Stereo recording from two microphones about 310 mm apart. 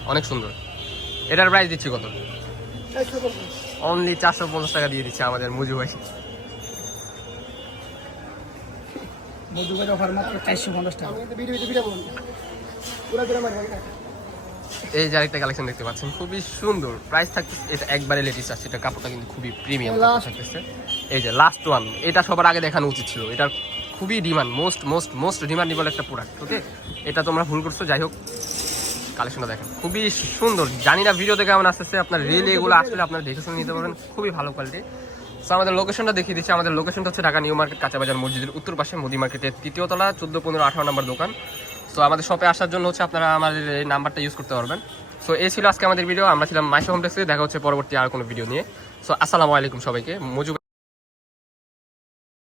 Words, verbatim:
অনেক সুন্দর। এটার প্রাইস দিচ্ছি কত? অনলি চারশো পঞ্চাশ টাকা দিয়ে দিচ্ছে আমাদের মজু ভাই। মজু ভাই অফার মাত্র চারশো পঞ্চাশ টাকা। এই যে আরেকটা কালেকশন দেখতে পাচ্ছেন, খুবই সুন্দর। প্রাইস থাকতেছে, এটা একবারে লেটেস্ট আসছে, এটা কাপড়টা কিন্তু খুবই প্রিমিয়াম থাকতেছে। এই যে লাস্ট ওয়ান, এটা সবার আগে দেখানো উচিত ছিল, এটা খুবই demand, most most most demandable একটা প্রোডাক্ট। ওকে, এটা তোমরা ভুল করছো। যাই হোক, কালেকশনটা দেখেন, খুবই সুন্দর। জানি না ভিডিওতে কেমন আসতেছে, আপনার রিয়েলি এগুলো আসলে আপনারা দেখে শুনে নিতে পারবেন, খুবই ভালো কোয়ালিটি। সো আমাদের লোকেশনটা দেখিয়ে দিচ্ছি। আমাদের লোকেশনটা হচ্ছে ঢাকা নিউ মার্কেট, কাঁচাবাজার মসজিদের উত্তর পাশে, মোদি মার্কেটের তৃতীয় তলা, চোদ্দো পনেরো আঠারো নম্বর দোকান। সো আমাদের শপে আসার জন্য হচ্ছে আপনারা আমাদের এই নাম্বারটা ইউজ করতে পারবেন। সো এই ছিল আজকে আমাদের ভিডিও। আমরা ছিলাম মাইশা হোম টেক্সে। দেখা হচ্ছে পরবর্তী আর কোনো ভিডিও নিয়ে। সো আসসালামু আলাইকুম সবাইকে। মজু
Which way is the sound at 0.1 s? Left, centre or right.
Centre.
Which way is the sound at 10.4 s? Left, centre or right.
Left.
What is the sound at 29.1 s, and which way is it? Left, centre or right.
A man's voice, centre.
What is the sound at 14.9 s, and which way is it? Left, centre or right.
Speech, centre.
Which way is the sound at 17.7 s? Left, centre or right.
Centre.